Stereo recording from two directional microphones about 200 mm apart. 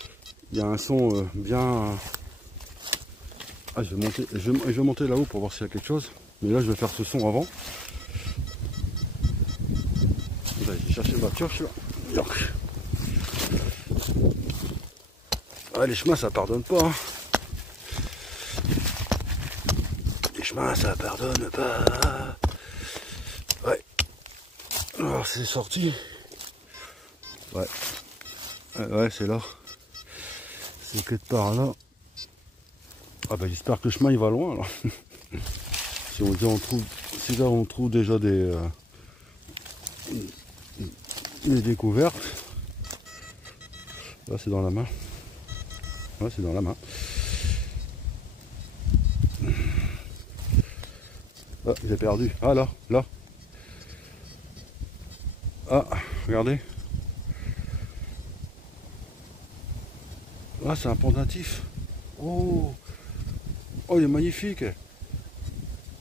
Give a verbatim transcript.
Il y a un son euh, bien... Ah, je vais monter, je, je vais monter là-haut pour voir s'il y a quelque chose. Mais là, je vais faire ce son avant. J'ai cherché une voiture, je suis là. Ah, les chemins, ça pardonne pas. Hein. Les chemins, ça pardonne pas. Ouais. Alors, c'est sorti. Ouais. Ouais, ouais c'est là. C'est quelque part là. Ah bah j'espère que le chemin il va loin alors. Si on, on trouve, si là on trouve déjà des, euh, des découvertes. Là c'est dans la main. Ouais c'est dans la main. Ah j'ai perdu. Ah là, là. Ah regardez. Ah c'est un pendentif. Oh. Oh il est magnifique.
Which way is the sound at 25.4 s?
30° right (ahead or behind).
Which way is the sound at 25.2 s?
15° right (ahead or behind).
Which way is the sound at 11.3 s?
10° left (ahead or behind).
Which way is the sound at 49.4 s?
5° left (ahead or behind).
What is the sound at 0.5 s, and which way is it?
Speech, centre (ahead or behind).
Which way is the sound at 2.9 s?
25° right (ahead or behind).